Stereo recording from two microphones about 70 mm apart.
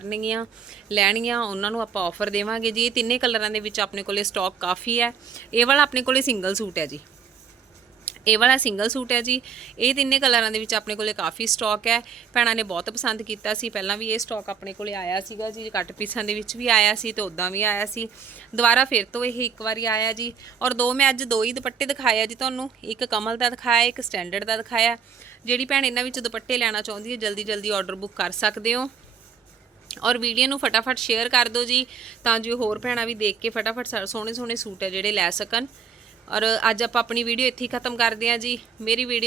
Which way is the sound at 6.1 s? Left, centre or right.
Left.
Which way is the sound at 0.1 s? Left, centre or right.
Centre.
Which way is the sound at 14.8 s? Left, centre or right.
Left.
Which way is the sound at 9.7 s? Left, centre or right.
Centre.